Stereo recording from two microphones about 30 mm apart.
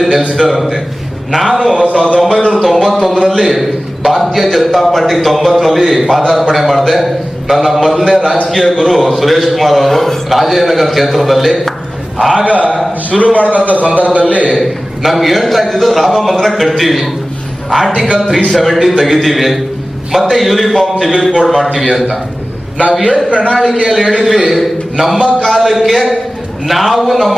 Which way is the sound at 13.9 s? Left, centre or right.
Right.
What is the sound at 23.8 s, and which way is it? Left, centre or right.
A man's voice, centre.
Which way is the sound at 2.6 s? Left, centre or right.
Centre.